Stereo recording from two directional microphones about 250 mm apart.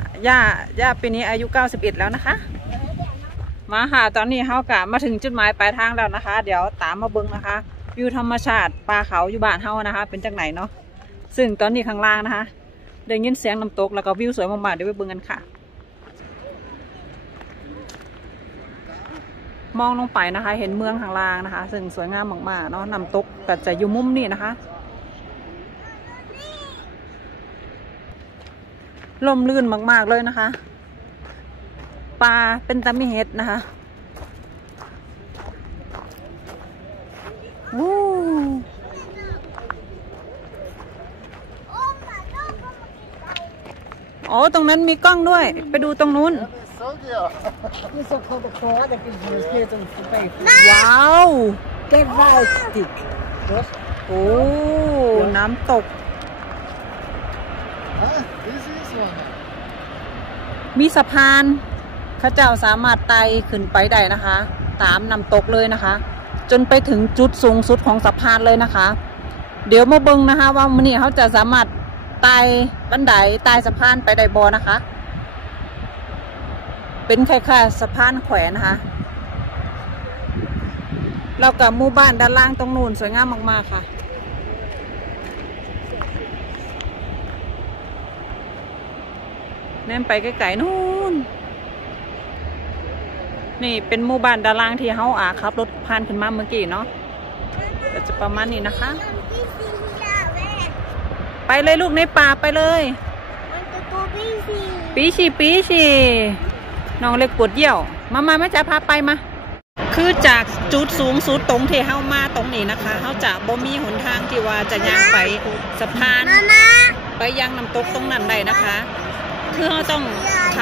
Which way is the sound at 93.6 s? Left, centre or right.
Centre.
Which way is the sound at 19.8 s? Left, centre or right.
Centre.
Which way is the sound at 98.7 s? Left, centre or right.
Right.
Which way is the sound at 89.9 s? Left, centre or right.
Centre.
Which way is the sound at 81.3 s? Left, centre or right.
Centre.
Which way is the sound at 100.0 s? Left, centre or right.
Right.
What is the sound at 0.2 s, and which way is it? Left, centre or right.
Speech, centre.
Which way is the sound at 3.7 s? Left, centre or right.
Centre.